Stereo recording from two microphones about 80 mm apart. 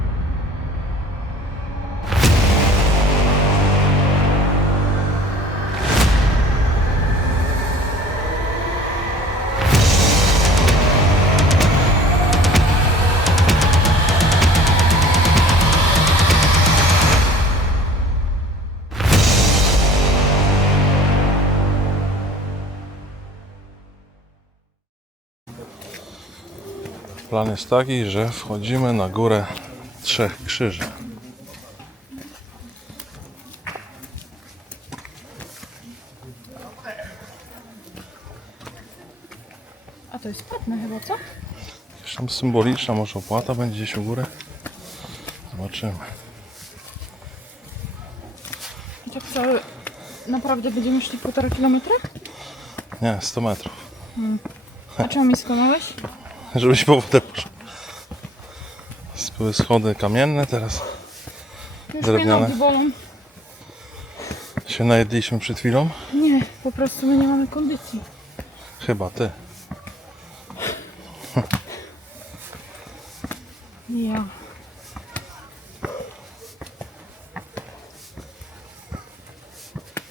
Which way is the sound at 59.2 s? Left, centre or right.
Centre.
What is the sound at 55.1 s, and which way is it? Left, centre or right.
Speech, left.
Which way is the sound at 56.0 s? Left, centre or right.
Centre.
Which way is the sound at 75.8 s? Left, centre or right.
Centre.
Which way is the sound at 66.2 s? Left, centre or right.
Left.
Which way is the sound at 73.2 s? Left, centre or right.
Centre.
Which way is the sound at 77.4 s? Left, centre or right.
Centre.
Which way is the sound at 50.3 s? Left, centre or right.
Left.